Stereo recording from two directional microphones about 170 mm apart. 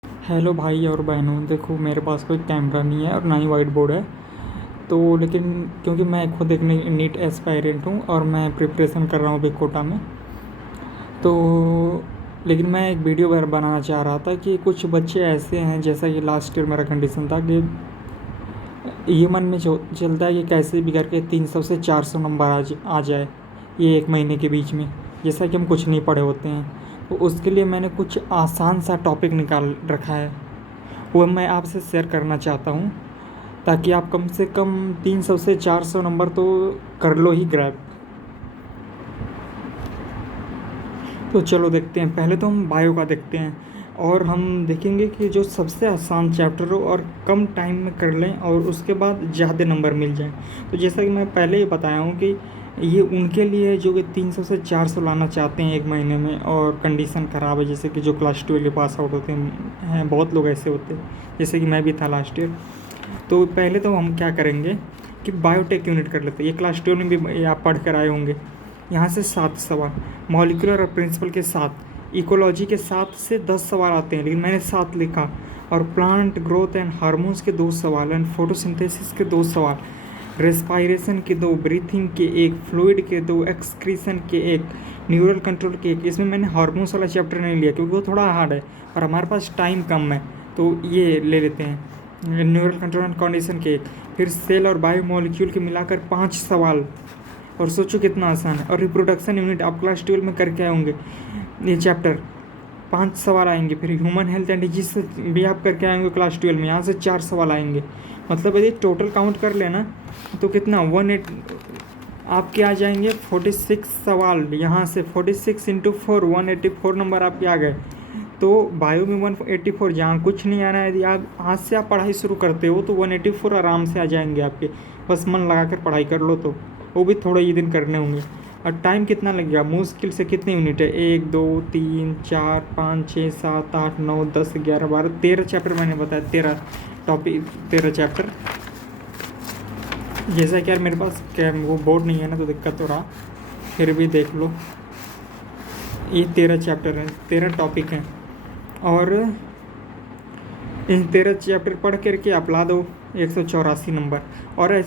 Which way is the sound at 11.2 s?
30° right (ahead or behind).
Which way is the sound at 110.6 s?
55° right (ahead or behind).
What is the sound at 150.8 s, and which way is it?
Speech, 55° right (ahead or behind).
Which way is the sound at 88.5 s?
50° right (ahead or behind).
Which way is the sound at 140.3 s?
50° right (ahead or behind).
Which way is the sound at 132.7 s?
45° right (ahead or behind).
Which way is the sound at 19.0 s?
35° right (ahead or behind).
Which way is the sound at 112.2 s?
50° right (ahead or behind).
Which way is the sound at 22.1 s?
30° right (ahead or behind).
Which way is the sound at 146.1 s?
45° right (ahead or behind).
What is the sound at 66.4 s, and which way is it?
Speech, 50° right (ahead or behind).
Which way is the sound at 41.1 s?
40° right (ahead or behind).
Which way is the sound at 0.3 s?
35° right (ahead or behind).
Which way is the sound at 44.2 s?
40° right (ahead or behind).